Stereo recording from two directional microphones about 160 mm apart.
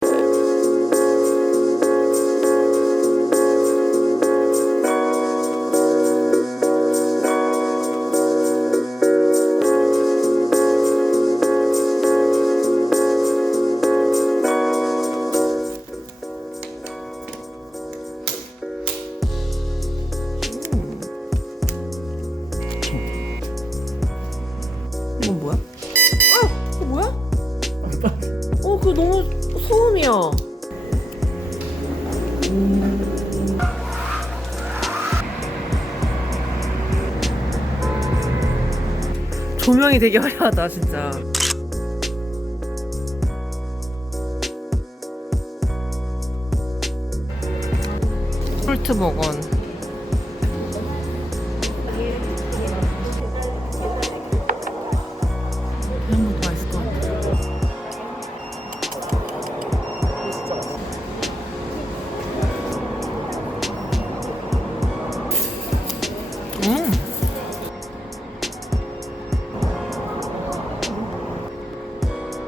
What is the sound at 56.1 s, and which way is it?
Music, centre (ahead or behind).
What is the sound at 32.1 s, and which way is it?
Vehicle, centre (ahead or behind).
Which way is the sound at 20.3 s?
Centre (ahead or behind).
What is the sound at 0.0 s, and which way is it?
Music, centre (ahead or behind).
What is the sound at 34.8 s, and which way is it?
Car, centre (ahead or behind).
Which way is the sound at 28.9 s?
25° left (ahead or behind).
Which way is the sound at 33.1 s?
Centre (ahead or behind).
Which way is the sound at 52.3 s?
Centre (ahead or behind).